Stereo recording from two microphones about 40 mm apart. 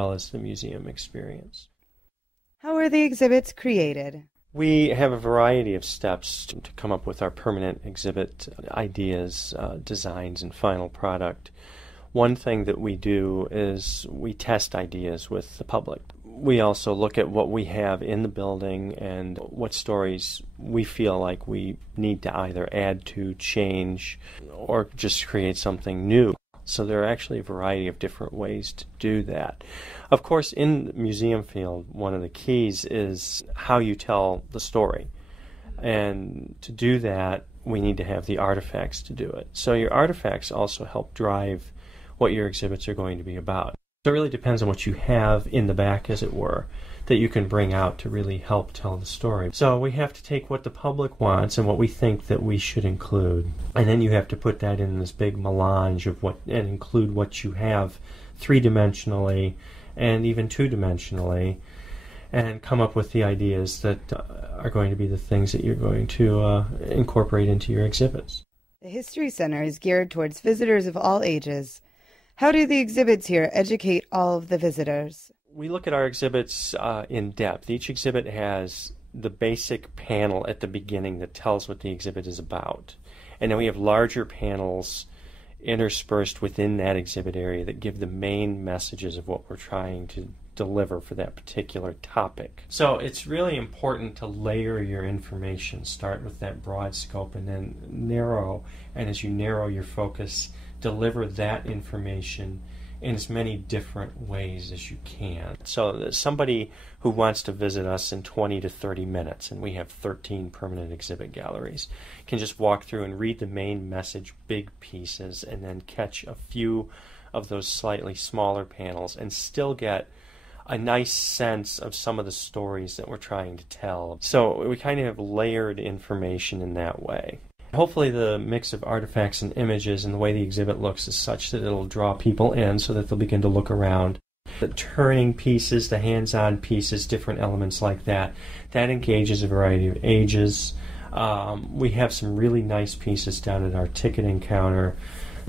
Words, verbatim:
as the museum experience. How are the exhibits created? We have a variety of steps to come up with our permanent exhibit ideas, uh, designs, and final product. One thing that we do is we test ideas with the public. We also look at what we have in the building and what stories we feel like we need to either add to, change, or just create something new. So there are actually a variety of different ways to do that. Of course, in the museum field, one of the keys is how you tell the story. And to do that, we need to have the artifacts to do it. So your artifacts also help drive what your exhibits are going to be about. So it really depends on what you have in the back, as it were, that you can bring out to really help tell the story. So we have to take what the public wants and what we think that we should include, and then you have to put that in this big melange of what, and include what you have three-dimensionally and even two-dimensionally, and come up with the ideas that uh, are going to be the things that you're going to uh, incorporate into your exhibits. The History Center is geared towards visitors of all ages. How do the exhibits here educate all of the visitors? We look at our exhibits uh, in depth. Each exhibit has the basic panel at the beginning that tells what the exhibit is about. And then we have larger panels interspersed within that exhibit area that give the main messages of what we're trying to deliver for that particular topic. So it's really important to layer your information. Start with that broad scope and then narrow, and as you narrow your focus, deliver that information in as many different ways as you can. So somebody who wants to visit us in twenty to thirty minutes, and we have thirteen permanent exhibit galleries, can just walk through and read the main message, big pieces, and then catch a few of those slightly smaller panels and still get a nice sense of some of the stories that we're trying to tell. So we kind of have layered information in that way. Hopefully the mix of artifacts and images and the way the exhibit looks is such that it'll draw people in so that they'll begin to look around. The turning pieces, the hands-on pieces, different elements like that, that engages a variety of ages. Um, we have some really nice pieces down at our ticketing counter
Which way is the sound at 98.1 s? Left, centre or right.
Centre.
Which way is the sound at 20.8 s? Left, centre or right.
Centre.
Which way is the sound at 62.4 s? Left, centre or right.
Centre.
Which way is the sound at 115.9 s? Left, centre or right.
Right.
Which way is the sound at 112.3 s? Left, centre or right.
Right.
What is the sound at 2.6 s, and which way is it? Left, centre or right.
Speech, centre.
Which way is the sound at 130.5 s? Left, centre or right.
Right.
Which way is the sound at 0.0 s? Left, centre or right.
Centre.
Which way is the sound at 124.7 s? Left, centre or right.
Right.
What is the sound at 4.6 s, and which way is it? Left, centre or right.
Speech, centre.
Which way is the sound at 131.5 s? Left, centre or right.
Centre.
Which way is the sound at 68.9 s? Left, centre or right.
Centre.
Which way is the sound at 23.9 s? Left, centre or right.
Right.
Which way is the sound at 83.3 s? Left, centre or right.
Centre.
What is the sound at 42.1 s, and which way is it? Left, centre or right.
Speech, centre.